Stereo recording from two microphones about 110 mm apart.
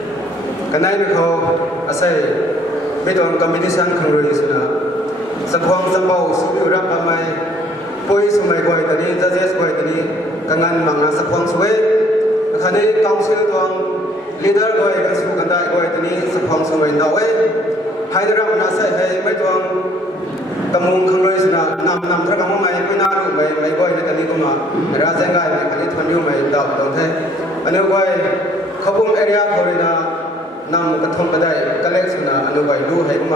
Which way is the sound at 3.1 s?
30° left (ahead or behind).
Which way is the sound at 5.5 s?
30° left (ahead or behind).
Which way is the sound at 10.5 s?
30° left (ahead or behind).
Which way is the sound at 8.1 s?
30° left (ahead or behind).